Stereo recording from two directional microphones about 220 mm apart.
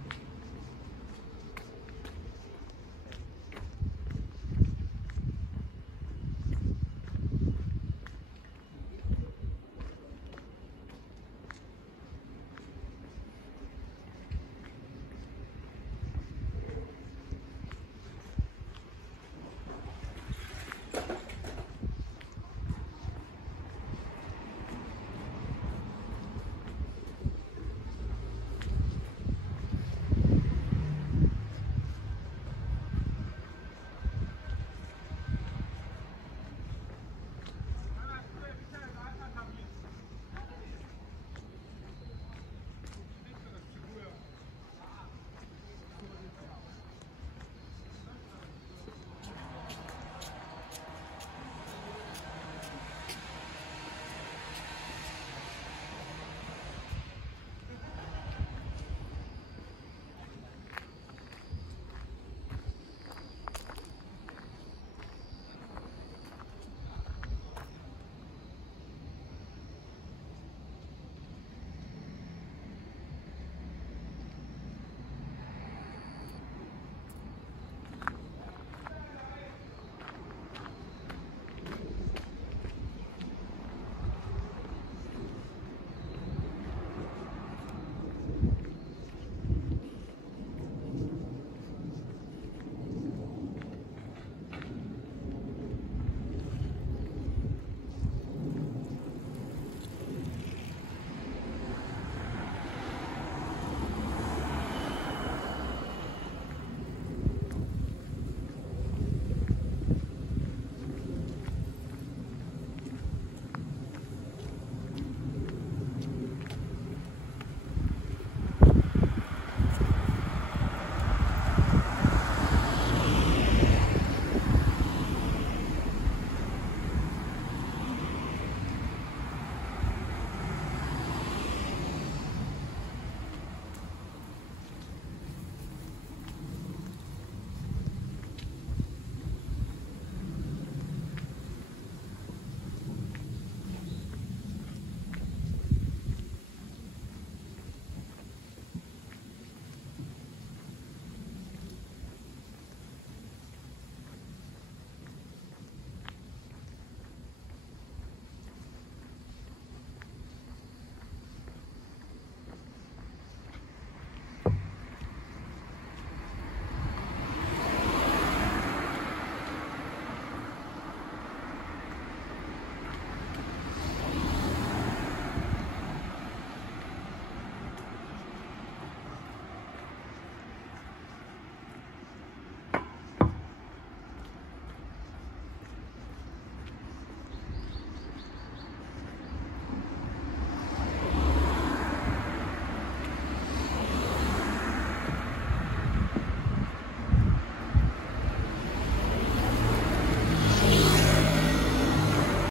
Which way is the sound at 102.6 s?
Centre (ahead or behind).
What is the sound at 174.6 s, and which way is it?
Vehicle, 15° left (ahead or behind).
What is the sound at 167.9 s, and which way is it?
Vehicle, 25° left (ahead or behind).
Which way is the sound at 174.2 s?
25° left (ahead or behind).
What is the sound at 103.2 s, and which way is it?
Vehicle, 10° left (ahead or behind).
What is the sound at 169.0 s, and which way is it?
Vehicle, centre (ahead or behind).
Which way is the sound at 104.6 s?
Centre (ahead or behind).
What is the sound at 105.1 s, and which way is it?
Train, 10° right (ahead or behind).